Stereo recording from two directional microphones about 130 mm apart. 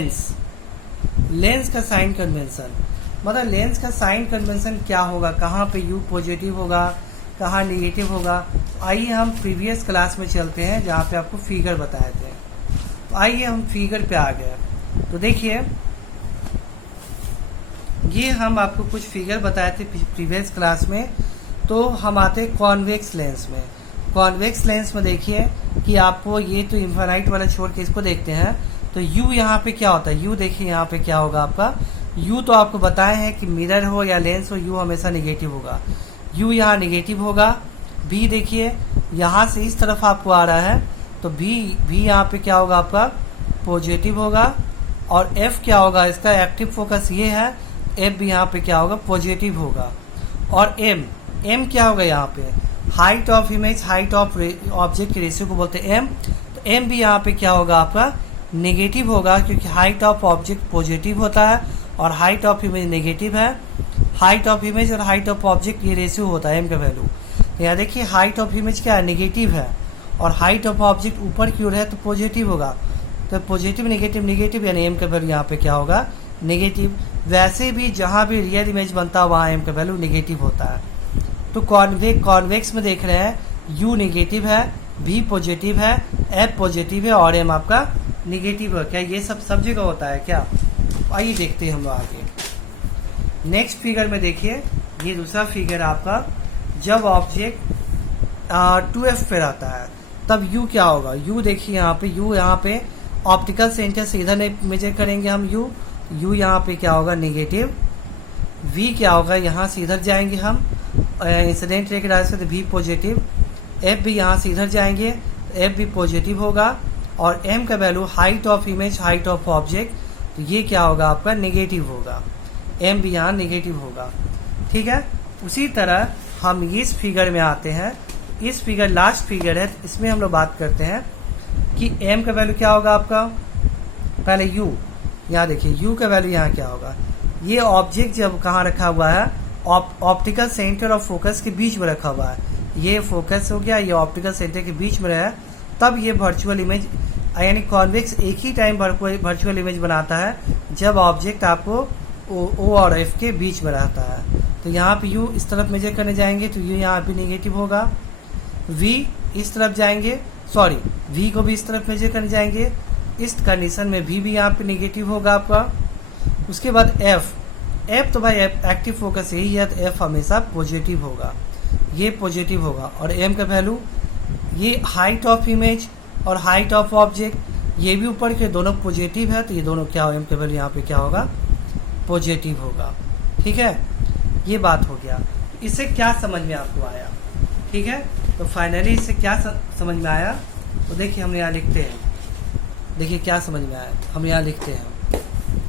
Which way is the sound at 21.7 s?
35° left (ahead or behind).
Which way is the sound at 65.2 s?
45° left (ahead or behind).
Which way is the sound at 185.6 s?
10° left (ahead or behind).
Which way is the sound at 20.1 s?
20° left (ahead or behind).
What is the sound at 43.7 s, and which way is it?
Speech, 35° left (ahead or behind).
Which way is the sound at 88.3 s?
15° left (ahead or behind).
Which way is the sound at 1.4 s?
45° left (ahead or behind).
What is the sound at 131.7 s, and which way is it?
A man's voice, 10° left (ahead or behind).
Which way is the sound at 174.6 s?
30° left (ahead or behind).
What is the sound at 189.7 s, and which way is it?
Speech, 15° left (ahead or behind).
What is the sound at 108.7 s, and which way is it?
Speech, 25° left (ahead or behind).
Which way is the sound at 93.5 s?
25° left (ahead or behind).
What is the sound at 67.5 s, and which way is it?
A man's voice, 30° left (ahead or behind).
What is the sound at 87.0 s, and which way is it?
Speech, 35° left (ahead or behind).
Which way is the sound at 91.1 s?
30° left (ahead or behind).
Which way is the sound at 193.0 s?
35° left (ahead or behind).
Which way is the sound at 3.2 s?
30° left (ahead or behind).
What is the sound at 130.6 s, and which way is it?
A man's voice, 25° left (ahead or behind).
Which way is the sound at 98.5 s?
25° left (ahead or behind).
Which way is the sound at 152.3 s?
25° left (ahead or behind).